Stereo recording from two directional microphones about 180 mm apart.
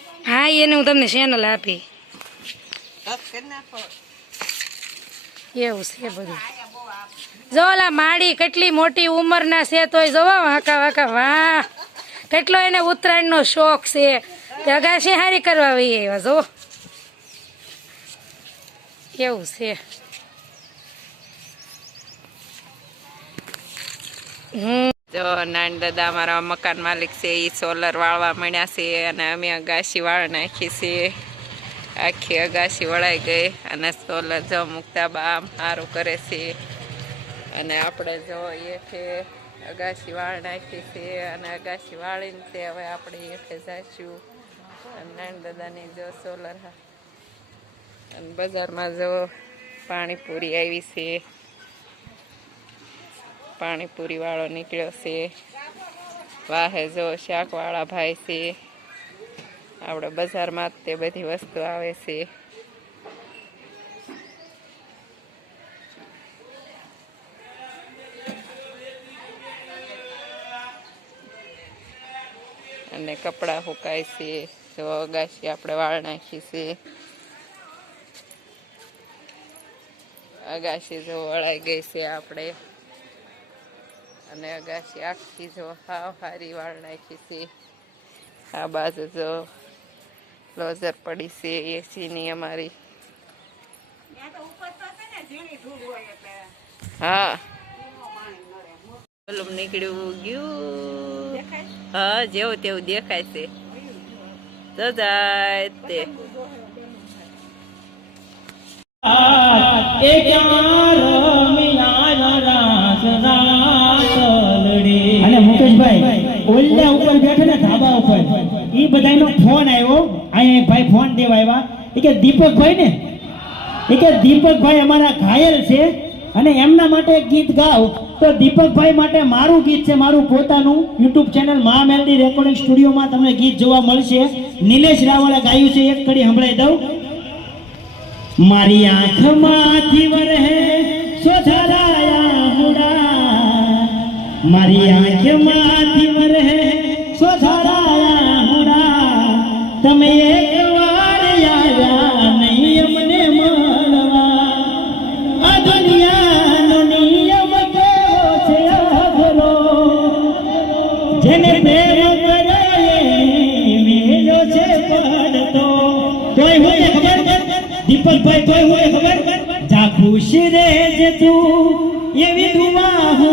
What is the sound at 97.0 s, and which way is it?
Speech, 10° left (ahead or behind).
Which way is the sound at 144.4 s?
35° left (ahead or behind).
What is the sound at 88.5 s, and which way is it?
Speech, 10° left (ahead or behind).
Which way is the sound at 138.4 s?
35° left (ahead or behind).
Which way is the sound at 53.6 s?
Centre (ahead or behind).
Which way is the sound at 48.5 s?
20° left (ahead or behind).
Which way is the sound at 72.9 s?
5° left (ahead or behind).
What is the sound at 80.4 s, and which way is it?
Speech, 5° left (ahead or behind).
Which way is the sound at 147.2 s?
30° left (ahead or behind).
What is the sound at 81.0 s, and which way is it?
Speech, 20° left (ahead or behind).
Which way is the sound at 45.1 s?
5° left (ahead or behind).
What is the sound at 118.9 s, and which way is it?
A man's voice, 40° left (ahead or behind).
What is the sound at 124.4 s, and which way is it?
A man's voice, 40° left (ahead or behind).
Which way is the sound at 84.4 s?
Centre (ahead or behind).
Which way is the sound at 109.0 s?
45° left (ahead or behind).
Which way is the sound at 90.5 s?
5° left (ahead or behind).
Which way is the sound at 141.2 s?
35° left (ahead or behind).